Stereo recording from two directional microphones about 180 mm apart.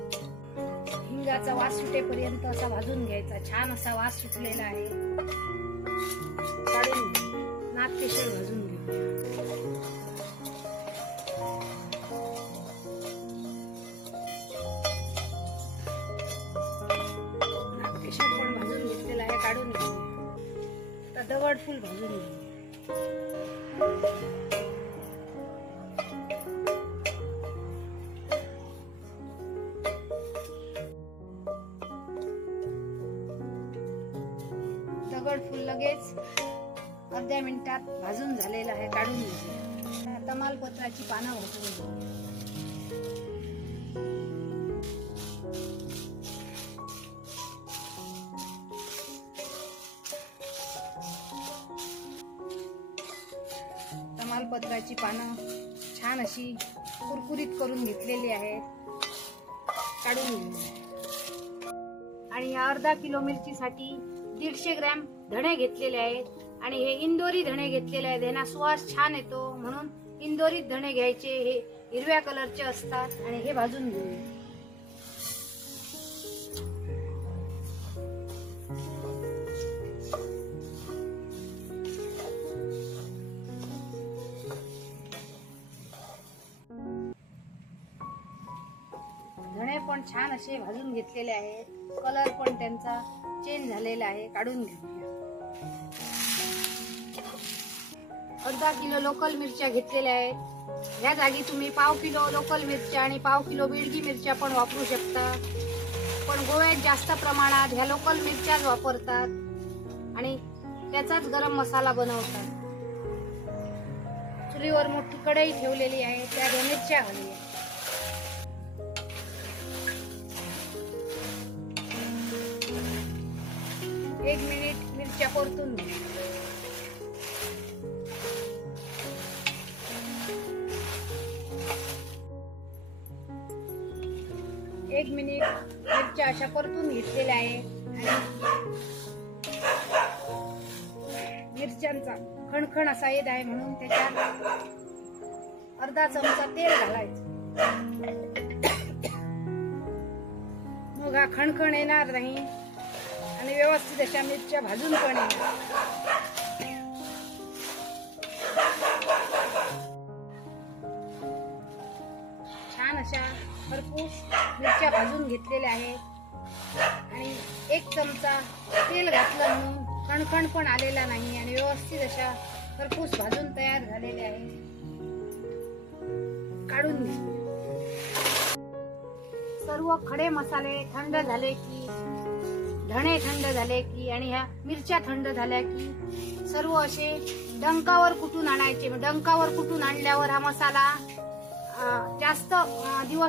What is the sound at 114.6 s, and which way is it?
A woman's voice, 80° left.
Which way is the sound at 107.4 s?
25° left (ahead or behind).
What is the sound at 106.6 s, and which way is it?
A woman's voice, 25° left (ahead or behind).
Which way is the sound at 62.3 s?
Centre (ahead or behind).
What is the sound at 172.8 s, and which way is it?
Speech, 70° left (ahead or behind).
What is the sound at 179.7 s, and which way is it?
Speech, 15° left (ahead or behind).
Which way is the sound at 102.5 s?
20° left (ahead or behind).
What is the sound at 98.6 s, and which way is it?
A woman's voice, 20° left (ahead or behind).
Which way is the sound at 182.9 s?
15° left (ahead or behind).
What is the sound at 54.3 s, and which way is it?
Music, 55° left (ahead or behind).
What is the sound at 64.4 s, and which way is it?
A woman's voice, 10° right (ahead or behind).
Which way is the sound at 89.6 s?
45° left (ahead or behind).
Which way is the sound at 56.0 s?
55° left (ahead or behind).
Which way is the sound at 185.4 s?
15° left (ahead or behind).